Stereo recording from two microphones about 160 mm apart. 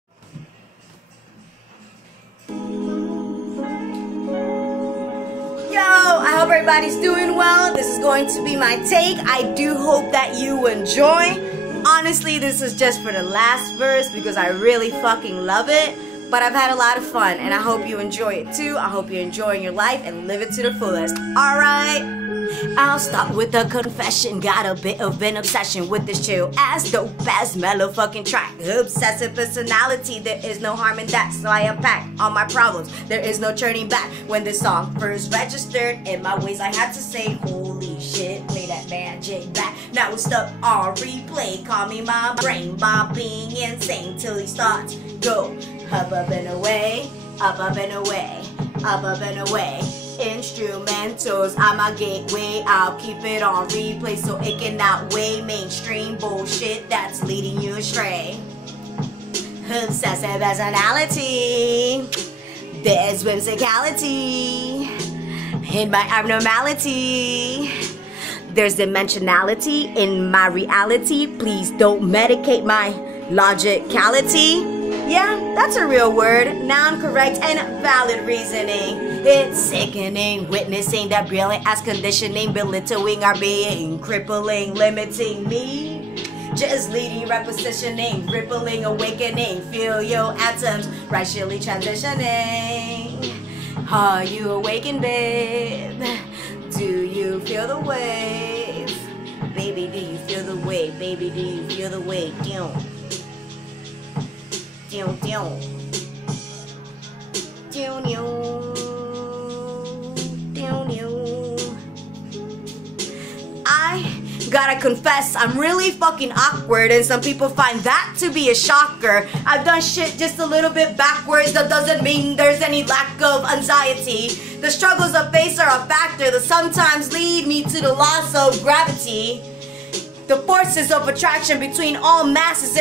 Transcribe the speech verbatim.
I hope everybody's doing well. This is going to be my take. I do hope that you enjoy. Honestly, this is just for the last verse because I really fucking love it. But I've had a lot of fun and I hope you enjoy it too. I hope you're enjoying your life and live it to the fullest. Alright? I'll start with a confession. Got a bit of an obsession with this chill ass, dope ass, mellow fucking track. Obsessive personality, there is no harm in that. So I unpack all my problems. There is no turning back. When this song first registered in my ways, I had to say, holy shit, play that magic back. Now it's stuck on replay. Call me my brain by being insane till he starts. Go up, up and away, up, up and away, up, up and away. Instrumentals, I'm a gateway. I'll keep it on replay so it can outweigh mainstream bullshit that's leading you astray. Obsessive personality, there's whimsicality in my abnormality. There's dimensionality in my reality. Please don't medicate my logicality. Yeah, that's a real word. Noun correct and valid reasoning. It's sickening, witnessing that brilliant ass conditioning, belittling our being, crippling, limiting me. Just leading, repositioning, rippling, awakening. Feel your atoms racially transitioning. Are you awakened, babe? Do you feel the wave? Baby, do you feel the wave? Baby, do you feel the wave? Damn. Damn, damn. Damn, damn. Damn, damn. I gotta confess, I'm really fucking awkward, and some people find that to be a shocker. I've done shit just a little bit backwards. That doesn't mean there's any lack of anxiety. The struggles I face are a factor that sometimes lead me to the loss of gravity. The forces of attraction between all masses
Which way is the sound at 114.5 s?
5° right (ahead or behind).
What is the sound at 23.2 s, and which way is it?
Speech, 5° right (ahead or behind).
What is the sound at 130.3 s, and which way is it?
A woman's voice, 15° right (ahead or behind).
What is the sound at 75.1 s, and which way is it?
Speech, centre (ahead or behind).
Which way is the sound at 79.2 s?
Centre (ahead or behind).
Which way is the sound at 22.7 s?
Centre (ahead or behind).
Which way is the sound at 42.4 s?
10° right (ahead or behind).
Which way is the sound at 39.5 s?
10° right (ahead or behind).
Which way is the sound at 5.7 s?
5° right (ahead or behind).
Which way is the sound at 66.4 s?
Centre (ahead or behind).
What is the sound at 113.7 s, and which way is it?
Music, 10° right (ahead or behind).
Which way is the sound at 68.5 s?
Centre (ahead or behind).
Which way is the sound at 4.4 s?
10° right (ahead or behind).